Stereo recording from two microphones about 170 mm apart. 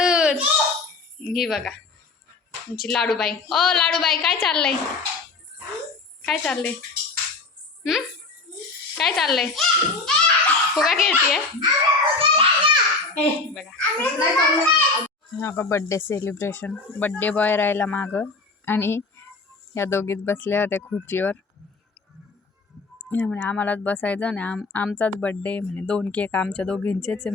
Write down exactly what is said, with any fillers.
घे बघा आमची लाडूबाई. ओ लाडूबाई काय चाललंय काय चाललंय हम्म काय चाललंय फुगा खेळतीये बघा. बर्थडे सेलिब्रेशन बर्थडे बॉय राहिला माग आणि या दोघीच बसल्या होत्या खुर्चीवर. म्हणे आम्हालाच बसायचं आणि आम आमचाच बर्थडे म्हणे दोन केक आमच्या दोघींचेच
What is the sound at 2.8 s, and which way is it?
A woman's voice, centre (ahead or behind).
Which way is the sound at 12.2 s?
30° right (ahead or behind).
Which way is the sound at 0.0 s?
5° right (ahead or behind).